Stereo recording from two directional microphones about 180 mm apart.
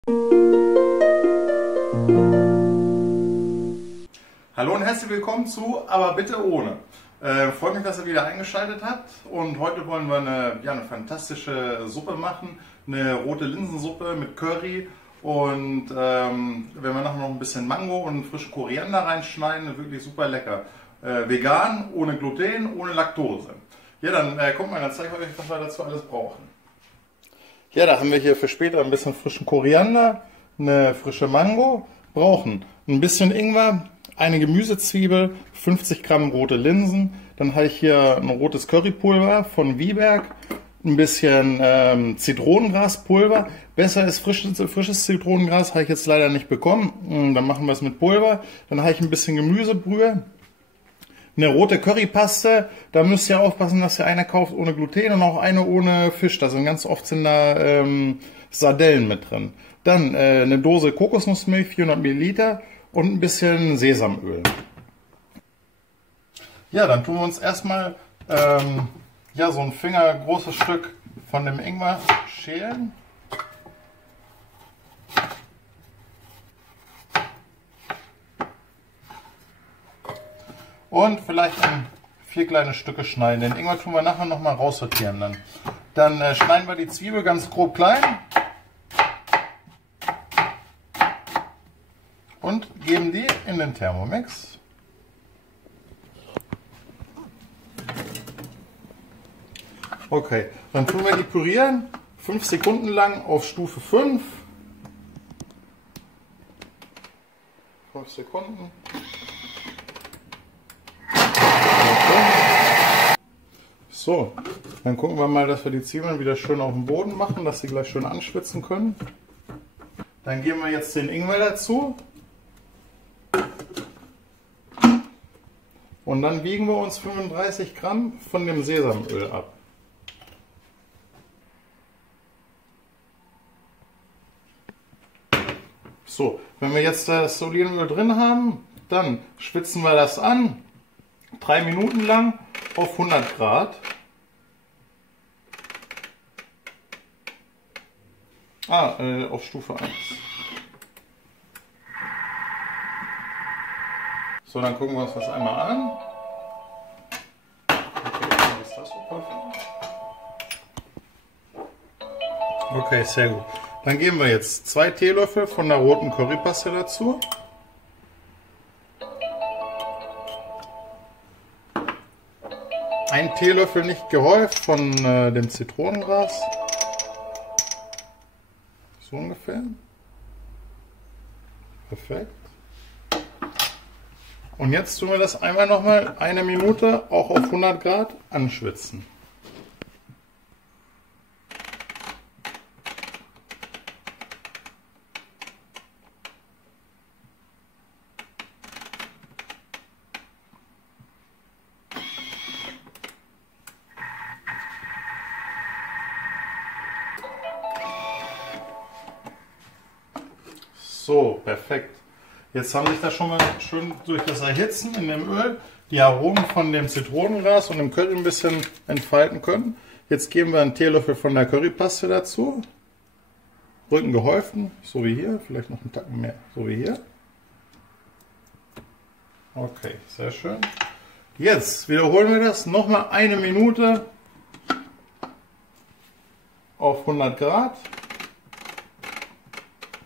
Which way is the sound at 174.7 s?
50° left (ahead or behind).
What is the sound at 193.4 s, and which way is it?
Typewriter, centre (ahead or behind).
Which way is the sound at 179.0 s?
55° left (ahead or behind).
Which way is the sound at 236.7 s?
35° left (ahead or behind).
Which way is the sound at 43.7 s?
55° left (ahead or behind).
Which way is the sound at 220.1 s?
55° left (ahead or behind).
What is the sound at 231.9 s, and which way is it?
Speech, 55° left (ahead or behind).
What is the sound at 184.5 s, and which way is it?
Speech, 55° left (ahead or behind).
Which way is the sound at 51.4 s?
50° left (ahead or behind).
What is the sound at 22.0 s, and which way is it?
Speech, 10° left (ahead or behind).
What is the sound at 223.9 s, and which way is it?
Speech, 55° left (ahead or behind).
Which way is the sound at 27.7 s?
40° left (ahead or behind).